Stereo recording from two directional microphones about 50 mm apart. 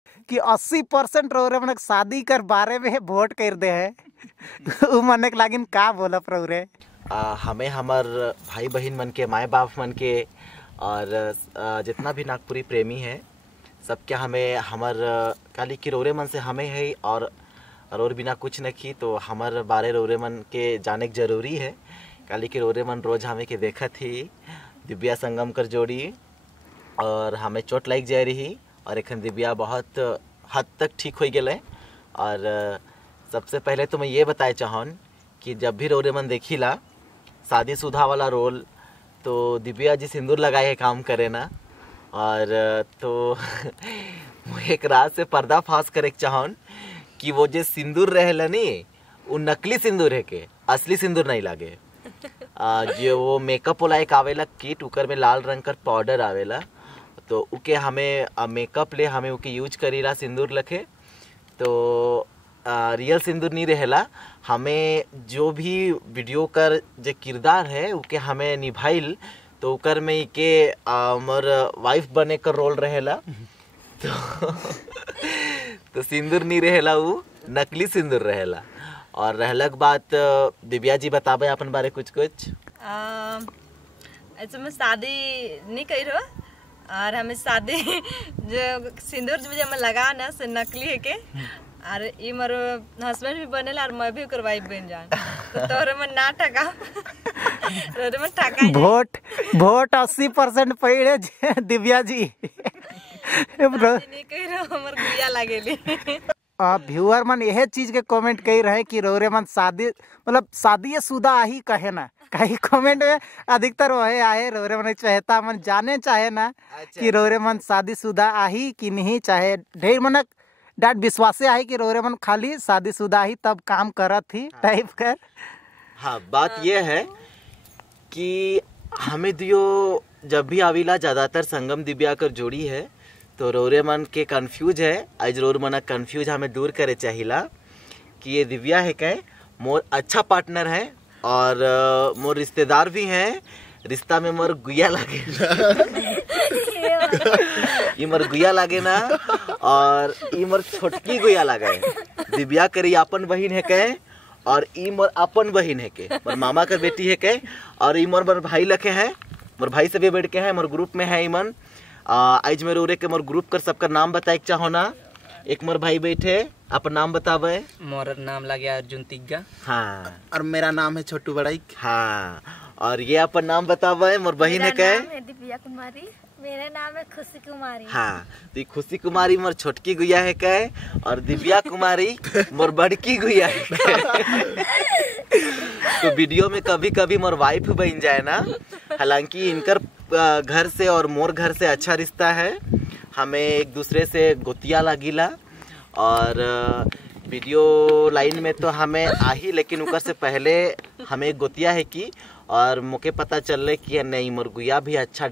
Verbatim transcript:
कि अस्सी परसेंट रौरे मन शादी कर बारे में वोट कर दे है उ मन के लागिन का बोलब रौरे? हमें हमार भाई बहन मन के, माए बाप मन के और आ, जितना भी नागपुरी प्रेमी है सबके हमें हमार काली की रौरे मन से हमें है और और बिना कुछ न की तो हमार बारे रौरे मन के जाने के जरूरी है। काली की रौरे मन रोज हमें के देखा थी दिव्या संगम कर जोड़ी और हमें चोट लग जा रही और एक दिव्या बहुत हद तक ठीक हो गए। और सबसे पहले तो मैं ये बताए चाहूँ कि जब भी रौरे मन देखिला शादीशुदा वाला रोल तो दिव्या जी सिंदूर लगाए है काम करे ना। और तो एक रात से पर्दाफाश करे चाहूँ कि वो जो सिंदूर रहेला नहीं वो नकली सिंदूर है के असली सिंदूर नहीं लागे। जो वो मेकअप वाला एक आवेला किट उकर में लाल रंग का पाउडर आवेला तो उके हमें मेकअप ले हमें उके यूज करीला सिंदूर लखे तो आ, रियल सिंदूर नहीं रहेला। हमें जो भी वीडियो कर जो किरदार है उके हमें निभाइल तो उकर में के मोर वाइफ बने कर रोल रहेला तो तो सिंदूर नहीं रहेला, वो नकली सिंदूर रहेला। और रहलक बात दिव्या जी बताबे अपन बारे कुछ कुछ। ऐसे में शादी नहीं कही रहो और हमें शादी जो सिंदूर जो हमें लगा ना से नकली है के और ये मारो हस्बैंड भी बनेला और मैं भी ओकर वाइफ बन जान तो तोरे में ना ठका तोरे में ठका वोट वोट अस्सी परसेंट पड़े दिव्या जी नहीं कही रहो हमर गुया लागेली। व्यूअर मन यह चीज के कमेंट कही रहे कि रौरे मन शादी मतलब शादी शुदा ही कहे ना, कहीं कमेंट में अधिकतर वही आए रौरे मन चाहता मन जाने चाहे ना अच्छा। कि रौरे मन शादी शुदा आही कि नहीं, चाहे ढेर मन डाट विश्वासे आई कि रौरे मन खाली शादी शुदा ही तब काम करत थी हाँ। टाइप कर। हाँ बात यह है कि हमें दियो जब भी आविला ज्यादातर संगम दिव्या कर जोड़ी है तो रौरे मन के कंफ्यूज है। आज रौर मन कंफ्यूज हमें दूर करे चाहिला कि ये दिव्या है क्या मोर अच्छा पार्टनर है और मोर रिश्तेदार भी हैं, रिश्ता में मोर गुया लागे ये मोर गुया लागे ना और ये मोर छोटकी गुया लागे। दिव्या करी अपन बहन है क्या और ई मोर अपन बहन है के, मोर मामा का बेटी है क्या और ई मोर मोर भाई लखे हैं, मोर भाई से भी बैठ के हैं, मोर ग्रुप में है ईमन। आज मेरे उरे के मोर ग्रुप कर सबका नाम बताए चाहो ना। एक मोर भाई बैठे अपन नाम बतावे। मोर नाम लगे अर्जुन तिग्गा हाँ और मेरा नाम है छोटू बड़ाई हाँ। और ये अपन नाम बतावे मोर बहन है क्या? दिव्या कुमारी। मेरा नाम है खुशी कुमारी हाँ। तो ये खुशी कुमारी मोर छोटकी गुया है क्या और दिव्या कुमारी मोर बड़की गुया है तो वीडियो में कभी कभी मोर वाइफ बन जाए ना, हालांकि इनकर घर से और मोर घर से अच्छा रिश्ता है, हमें एक दूसरे से गोतिया लागिला और वीडियो लाइन में तो हमें आ ही लेकिन उकर से पहले हमें गोतिया है कि और मुझे पता चल रहा कि नहीं मोर गुया भी अच्छा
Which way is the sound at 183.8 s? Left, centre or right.
Centre.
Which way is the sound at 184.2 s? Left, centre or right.
Left.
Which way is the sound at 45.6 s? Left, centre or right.
Left.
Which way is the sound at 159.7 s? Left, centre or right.
Centre.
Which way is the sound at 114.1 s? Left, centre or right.
Left.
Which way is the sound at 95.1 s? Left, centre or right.
Left.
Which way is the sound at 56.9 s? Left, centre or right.
Centre.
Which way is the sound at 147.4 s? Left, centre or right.
Left.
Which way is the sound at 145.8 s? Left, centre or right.
Left.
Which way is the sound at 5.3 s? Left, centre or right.
Left.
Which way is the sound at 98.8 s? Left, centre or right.
Left.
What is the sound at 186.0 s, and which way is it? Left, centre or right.
Speech, centre.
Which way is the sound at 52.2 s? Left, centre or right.
Centre.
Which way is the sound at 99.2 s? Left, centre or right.
Left.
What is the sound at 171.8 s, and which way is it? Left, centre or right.
Speech, left.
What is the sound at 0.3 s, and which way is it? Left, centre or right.
Speech, left.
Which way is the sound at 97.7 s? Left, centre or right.
Centre.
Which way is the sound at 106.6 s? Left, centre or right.
Left.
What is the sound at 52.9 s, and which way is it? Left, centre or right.
Speech, centre.